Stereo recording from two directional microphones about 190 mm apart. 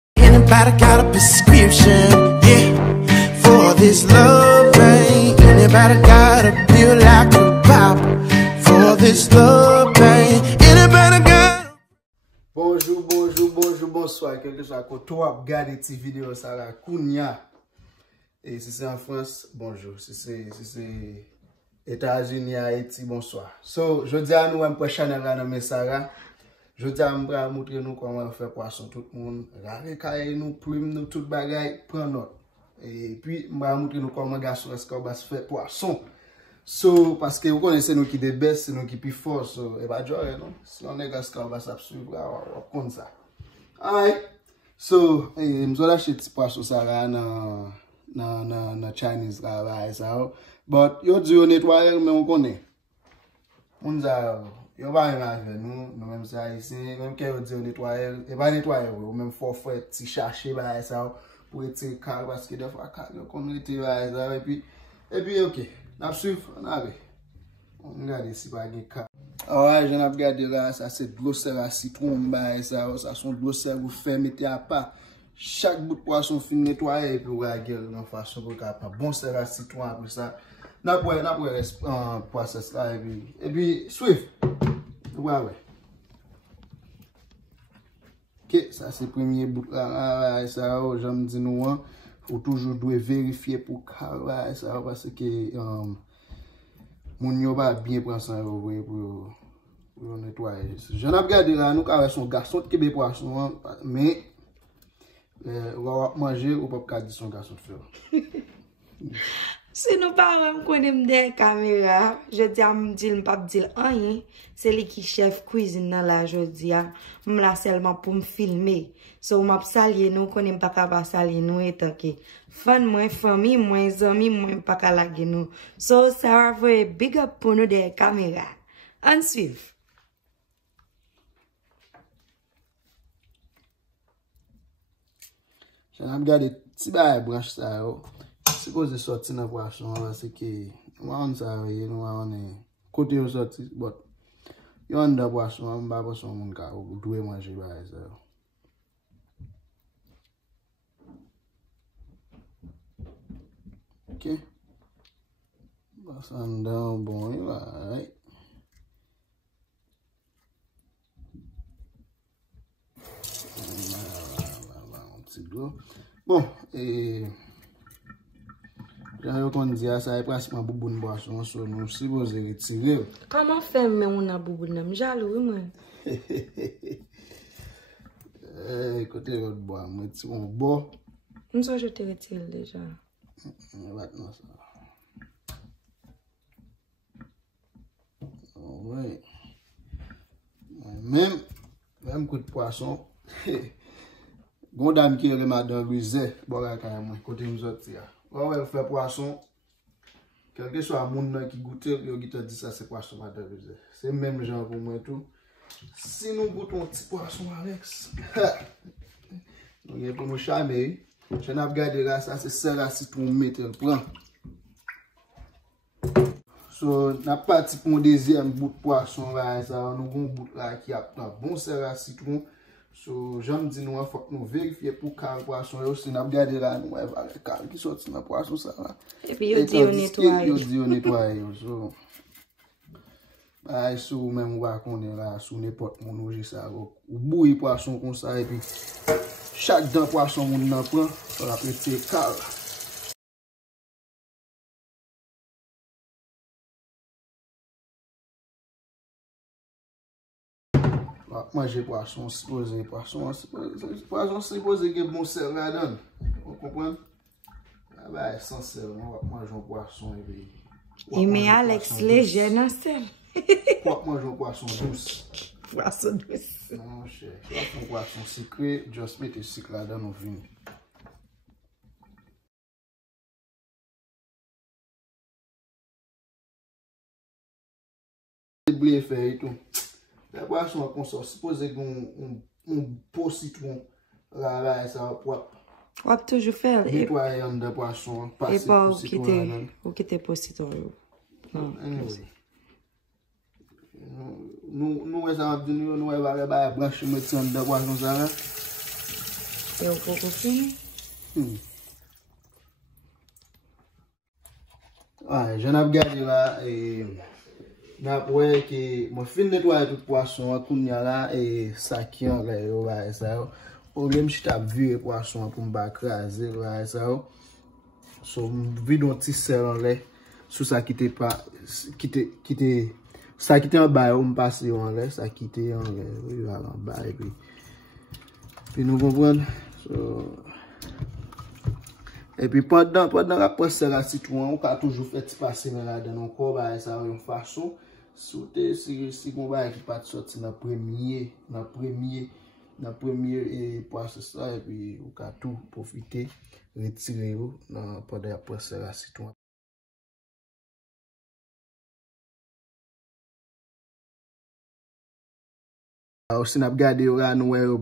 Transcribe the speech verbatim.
Anybody got a prescription, yeah, for this love pain? Anybody got a pill like a pop for this love pain? Anybody got? Bonjour, bonjour, bonjour, bonsoir. Quelque chose que tu as regardé cette vidéo ça là, Kounia. Et si c'est en France, bonjour. Si c'est si c'est États-Unis, Haïti, bonsoir. So, je dis à nous un peu channel là dans mes sagas. Je dis à moi montrer nous comment faire poisson tout le monde. Regardez nous prime nous tout bagaille, prend note. Et puis moi montrer nous comment garçon est-ce qu'on va se faire poisson. So parce que vous connaissez nous qui des best, c'est nous qui plus fort, so et pas jouer non. Si on est gasca on va s'absuivre comme ça. Alright. So, eh m'zo lâcher petit poisson ça là dans dans dans dans Chinese là ça. But yo dit on nettoyer mais on connaît. On ça yo va avec nous, nous même ça ici, même que yo dit on nettoyer, et pas nettoyer ou même faut faire petit chercher ba ça pour être calme parce que des fois calme comme était ba ça et puis et puis OK. N'a suivre, on a vu. On regarde si pas de cas. Ah ouais, j'en ai regardé là, ça c'est de l'eau à citron, bah ça, ça sont de l'eau vous faire mettre à part. Chaque bout de poisson fin nettoyer et puis vous regarder dans façon pour capable bon sel à citron après ça. N'a pas n'a pas poisson là et puis et puis suivre. Ouais ouais. OK, ça c'est premier bout là, ça j'aime dire nous hein. Faut toujours doit vérifier pour travailler ça parce que um, mon yo va bien prendre ça pour pour nettoyer. Je n'ai regardé là nous avec son garçon qui be poisson mais euh, on va manger ou pas dire son garçon de faire. Si nous pas même connaît des caméras, je dis à me dire pas dire rien, c'est lui qui chef cuisine dans la jodi a, me là seulement pour me filmer. So m'a saluer nous connaît pas capable saluer nous étant que fan moi famille moi amis moi pas capable laguer nous. So ça va big up pour nous des caméras. On suit. Je vais regarder petit bail branche ça. C'est cause de sortir dans poisson parce que on ça you know on est côté au sorti but yo on dans poisson on ba poisson mon ka ou doit manger ba ça. OK. Passe en dans bon là right. Bon et j'avais qu'on dit ça est pratiquement bouboune boisson sur nous si vous retirer. Comment faire mais on a bouboune jaloux moi. Eh côté l'autre bois moi ti on bois. On ça je te retire déjà. Maintenant ça. Ouais. Même, même coup de poisson. Bon dame qui est madame Louise, bon là quand même côté nous autres là. On va faire poisson. Quel que soit monde qui goûte, yo qui te dit ça c'est poisson madame Louise. C'est même genre pour moi tout. Si nous goûtons un petit poisson Alex. Donc il pour me charmer. Je n'ai pas gardé là ça c'est sel à citron mettre le prend. So, n'a parti pour un deuxième bout de poisson là, ça nous avons un bout là qui a un bon sel à citron. So, j'aime dire nous il faut que nous vérifier pour car poisson aussi n'a gardé là nous va le car qui sorti dans poisson ça là. Et puis il dit on nettoie. Il dit on nettoie so. Bah so même on va connaître là sous n'importe mon loger ça ou bouillir poisson comme ça et puis chaque dent poisson on en prend, on va péter car. Manger poisson, supposé poisson, poisson supposé que bon sel là-dedans. Vous comprenez? Ah bah, sans sel, on va manger un poisson et puis. Et mais Alex, léger dans sel. Pour manger un poisson douce. Poisson douce. Non, cher. Un poisson sucré, juste mettre le sucre là-dedans, on finit. Blé fait et tout. La boisson comme ça, supposez qu'on un pot citron là là ça va propre. On va toujours faire nettoyer en de poisson, passer et pas quitter ou quitter pot citron. Non. Nous nous ça va venir nous va ba brancher mettre en de poisson ça là. Et on peut continuer. Ouais, je n'ai regardé là et d'après que moi fin nettoyer tout poisson kounya là et ça qui en là yo va ça au même je t'a vu poisson pour me ba craser là ça so vide un petit sel en là sous ça qui était pas qui était qui était ça qui était en bas on passer en là ça qui était en là en bas et puis puis nous comprendre so et puis pendant pendant la passer la citron on a toujours fait passer là dedans encore ba ça une façon sauter si si on va qui pas sortir dans premier dans premier dans premier et passer ça et puis on a tout profiter retirer dans pendant la passer la citron. Aussi n'a regardé là nous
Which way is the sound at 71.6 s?
30° right (ahead or behind).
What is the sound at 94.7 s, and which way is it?
Speech, 20° right (ahead or behind).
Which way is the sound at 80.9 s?
Centre (ahead or behind).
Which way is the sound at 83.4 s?
Centre (ahead or behind).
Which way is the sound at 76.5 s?
15° right (ahead or behind).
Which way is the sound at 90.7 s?
20° right (ahead or behind).